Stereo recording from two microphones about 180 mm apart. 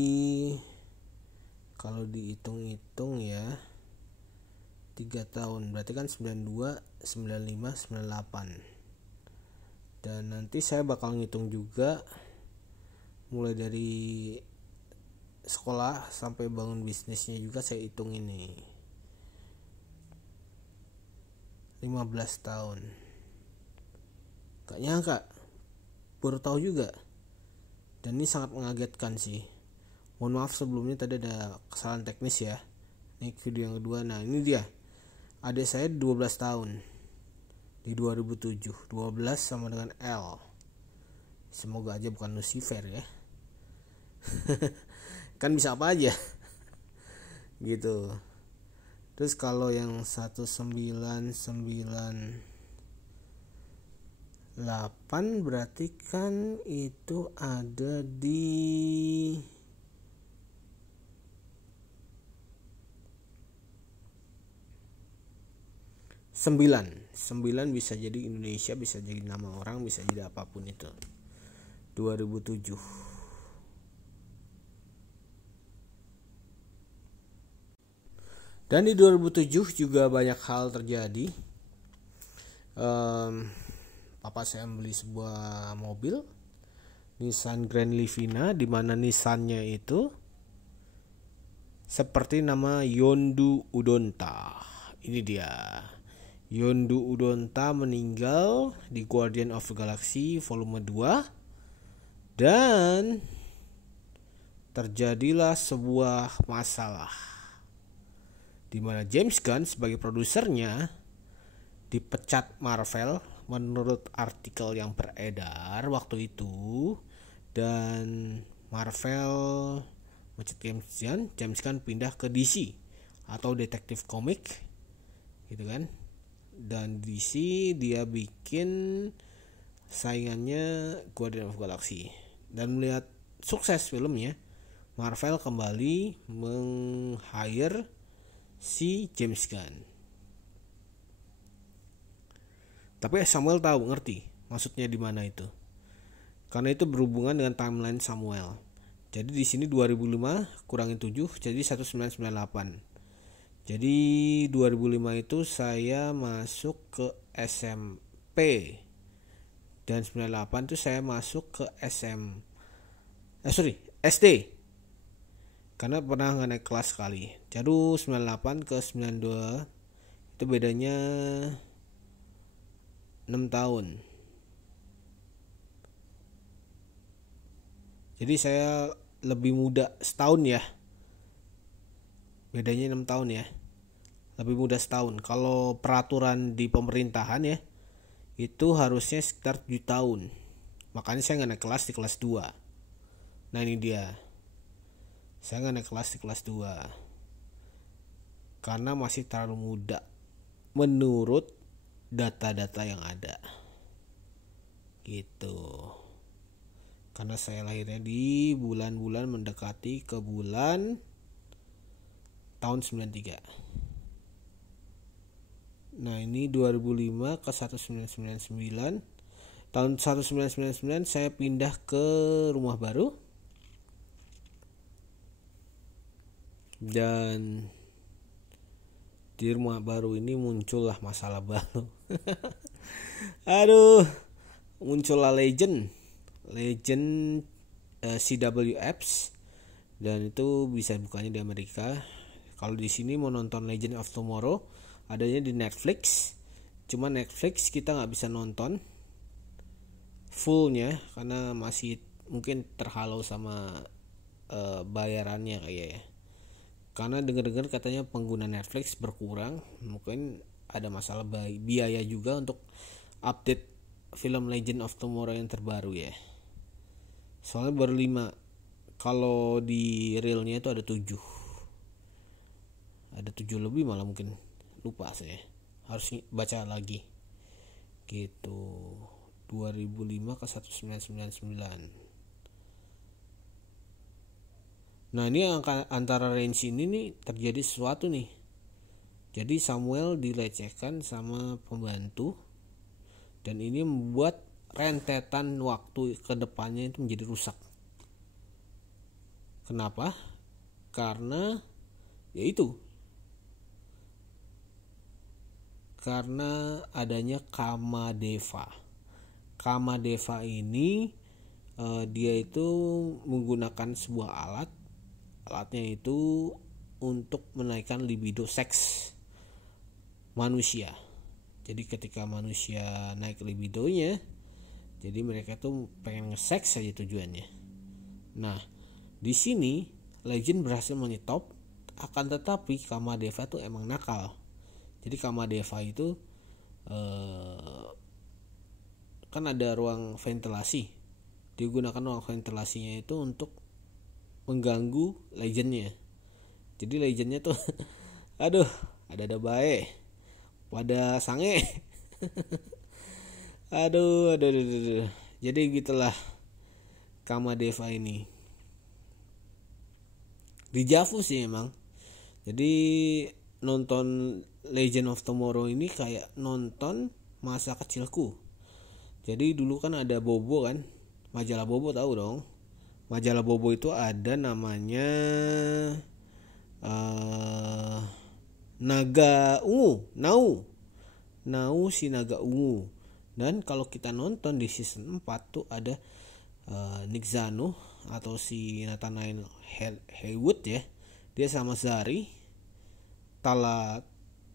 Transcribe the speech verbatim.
kalau dihitung-hitung ya tiga tahun, berarti kan sembilan puluh dua, sembilan puluh lima, sembilan puluh delapan. Dan nanti saya bakal ngitung juga mulai dari sekolah sampai bangun bisnisnya juga saya hitung ini lima belas tahun. Gak nyangka, baru tahu juga. Dan ini sangat mengagetkan sih. Mohon maaf sebelumnya tadi ada kesalahan teknis ya. Ini video yang kedua. Nah ini dia, adik saya dua belas tahun di dua ribu tujuh. Dua belas sama dengan L. Semoga aja bukan Lucifer ya. Kan bisa apa aja gitu. Terus kalau yang seratus sembilan puluh sembilan delapan berarti kan itu ada di sembilan. sembilan bisa jadi Indonesia, bisa jadi nama orang, bisa jadi apapun itu. dua ribu tujuh. Dan di dua ribu tujuh juga banyak hal terjadi. Um, Papa saya beli sebuah mobil Nissan Grand Livina, di mana Nissannya itu seperti nama Yondu Udonta. Ini dia. Yondu Udonta meninggal di Guardian of the Galaxy volume dua. Dan terjadilah sebuah masalah di mana James Gunn sebagai produsernya dipecat Marvel menurut artikel yang beredar waktu itu, dan Marvel mecat James Gunn, James Gunn pindah ke D C atau Detective Comic gitu kan. Dan D C dia bikin saingannya Guardian of Galaxy, dan melihat sukses filmnya, Marvel kembali meng-hire si James Gunn. Tapi Samuel tahu, ngerti maksudnya di mana itu, karena itu berhubungan dengan timeline Samuel. Jadi di sini dua ribu lima kurangin tujuh jadi seribu sembilan ratus sembilan puluh delapan. Jadi dua ribu lima itu saya masuk ke S M P, dan sembilan puluh delapan itu saya masuk ke S M eh sorry S D, karena pernah nggak naik kelas sekali. Jadi sembilan puluh delapan ke sembilan puluh dua itu bedanya enam tahun. Jadi saya lebih muda setahun ya. Bedanya enam tahun ya. Lebih muda setahun. Kalau peraturan di pemerintahan ya, itu harusnya sekitar tujuh tahun. Makanya saya nggak naik kelas di kelas dua. Nah ini dia. Saya nggak naik kelas di kelas dua. Karena masih terlalu muda. Menurut data-data yang ada gitu. Karena saya lahirnya di bulan-bulan mendekati ke bulan tahun sembilan tiga. Nah ini dua ribu lima ke seribu sembilan ratus sembilan puluh sembilan. Tahun seribu sembilan ratus sembilan puluh sembilan saya pindah ke rumah baru. Dan di rumah baru ini muncullah masalah baru. Aduh, muncullah legend. Legend uh, C W Apps. Dan itu bisa bukanya di Amerika. Kalau di sini mau nonton Legend of Tomorrow adanya di Netflix. Cuma Netflix kita nggak bisa nonton fullnya karena masih mungkin terhalau sama uh, bayarannya kayak ya. Karena dengar-dengar katanya pengguna Netflix berkurang, mungkin ada masalah biaya juga untuk update film Legend of Tomorrow yang terbaru ya. Soalnya baru lima, kalau di realnya itu ada tujuh, ada tujuh lebih malah, mungkin lupa saya, harus baca lagi. Gitu, dua ribu lima ke seribu sembilan ratus sembilan puluh sembilan. Nah ini antara range ini nih terjadi sesuatu nih. Jadi Samuel dilecehkan sama pembantu. Dan ini membuat rentetan waktu ke depannya itu menjadi rusak. Kenapa? Karena yaitu karena adanya Kamadeva. Kamadeva ini eh, dia itu menggunakan sebuah alat. Alatnya itu untuk menaikkan libido seks manusia. Jadi ketika manusia naik libidonya, jadi mereka tuh pengen nge-seks saja tujuannya. Nah, di sini Legend berhasil menyetop, akan tetapi Kamadeva tuh emang nakal. Jadi Kamadeva itu eh, kan ada ruang ventilasi. Digunakan ruang ventilasinya itu untuk mengganggu Legendnya. Jadi Legendnya tuh aduh, ada-ada baik pada sange. aduh, aduh, aduh, aduh. Jadi gitulah Kamadeva ini. Dijavu sih emang. Jadi nonton Legend of Tomorrow ini kayak nonton masa kecilku. Jadi dulu kan ada Bobo kan, majalah Bobo, tahu dong. Majalah Bobo itu ada namanya uh, Naga Ungu, Nau, Nau si Naga Ungu. Dan kalau kita nonton di season empat tuh ada uh, Nick Zano atau si Nathaniel Haywood ya. Dia sama Zari, Tala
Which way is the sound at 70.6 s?
10° left (ahead or behind).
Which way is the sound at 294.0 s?
35° left (ahead or behind).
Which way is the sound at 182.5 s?
40° left (ahead or behind).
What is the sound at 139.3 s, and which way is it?
Speech, 40° left (ahead or behind).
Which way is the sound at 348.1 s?
30° left (ahead or behind).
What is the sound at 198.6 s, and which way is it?
Speech, 40° left (ahead or behind).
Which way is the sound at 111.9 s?
40° left (ahead or behind).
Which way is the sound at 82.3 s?
25° left (ahead or behind).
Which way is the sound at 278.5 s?
30° left (ahead or behind).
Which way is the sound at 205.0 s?
40° left (ahead or behind).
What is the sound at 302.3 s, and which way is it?
Speech, 30° left (ahead or behind).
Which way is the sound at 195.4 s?
40° left (ahead or behind).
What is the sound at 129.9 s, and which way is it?
Speech, 40° left (ahead or behind).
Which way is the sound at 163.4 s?
35° left (ahead or behind).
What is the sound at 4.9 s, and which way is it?
Speech, 20° left (ahead or behind).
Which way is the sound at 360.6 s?
35° left (ahead or behind).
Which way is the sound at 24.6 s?
20° left (ahead or behind).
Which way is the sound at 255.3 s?
35° left (ahead or behind).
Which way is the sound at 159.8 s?
40° left (ahead or behind).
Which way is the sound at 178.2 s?
40° left (ahead or behind).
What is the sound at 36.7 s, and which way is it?
Speech, 10° left (ahead or behind).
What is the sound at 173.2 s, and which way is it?
A man's voice, 30° left (ahead or behind).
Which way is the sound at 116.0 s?
40° left (ahead or behind).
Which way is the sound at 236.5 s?
40° left (ahead or behind).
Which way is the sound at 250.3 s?
35° left (ahead or behind).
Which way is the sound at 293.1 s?
35° left (ahead or behind).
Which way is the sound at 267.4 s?
35° left (ahead or behind).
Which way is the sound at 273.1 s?
35° left (ahead or behind).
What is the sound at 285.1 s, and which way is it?
A man's voice, 35° left (ahead or behind).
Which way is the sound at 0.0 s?
20° left (ahead or behind).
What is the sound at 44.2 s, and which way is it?
Speech, 20° left (ahead or behind).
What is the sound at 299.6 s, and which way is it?
A man's voice, 35° left (ahead or behind).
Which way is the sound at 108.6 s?
45° left (ahead or behind).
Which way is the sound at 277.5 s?
35° left (ahead or behind).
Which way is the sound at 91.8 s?
45° left (ahead or behind).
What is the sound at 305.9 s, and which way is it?
Speech, 35° left (ahead or behind).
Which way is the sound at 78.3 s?
20° left (ahead or behind).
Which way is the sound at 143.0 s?
45° left (ahead or behind).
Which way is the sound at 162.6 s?
40° left (ahead or behind).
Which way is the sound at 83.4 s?
15° left (ahead or behind).